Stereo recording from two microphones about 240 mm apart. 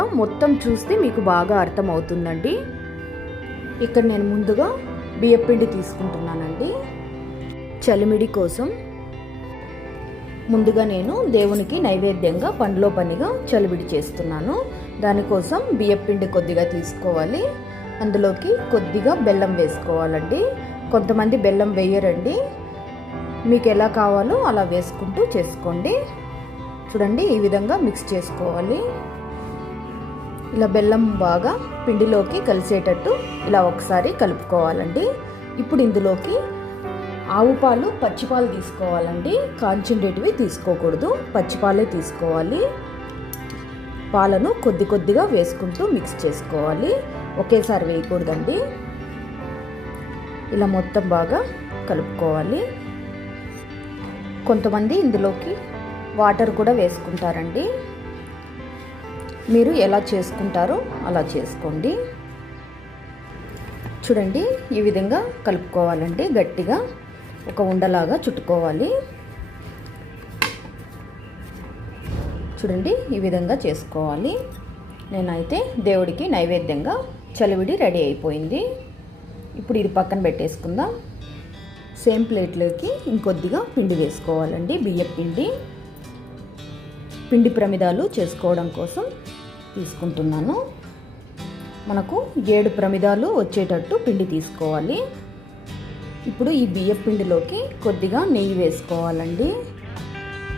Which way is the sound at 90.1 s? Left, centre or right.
Centre.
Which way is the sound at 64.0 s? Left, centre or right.
Centre.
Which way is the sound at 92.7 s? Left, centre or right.
Centre.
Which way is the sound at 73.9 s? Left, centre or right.
Centre.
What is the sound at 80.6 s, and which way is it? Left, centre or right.
Speech, centre.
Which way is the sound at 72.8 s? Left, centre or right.
Centre.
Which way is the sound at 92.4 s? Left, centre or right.
Centre.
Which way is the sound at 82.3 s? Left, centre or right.
Centre.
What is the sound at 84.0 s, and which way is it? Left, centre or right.
A woman's voice, centre.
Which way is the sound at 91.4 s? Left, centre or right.
Centre.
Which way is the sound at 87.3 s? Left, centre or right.
Centre.